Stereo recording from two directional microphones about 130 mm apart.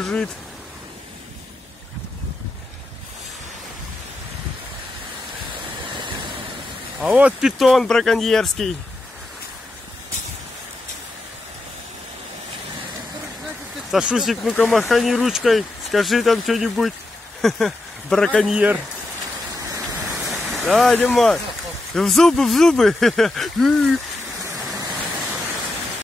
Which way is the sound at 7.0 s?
10° right (ahead or behind).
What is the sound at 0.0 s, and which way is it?
Speech, 5° left (ahead or behind).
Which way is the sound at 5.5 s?
40° right (ahead or behind).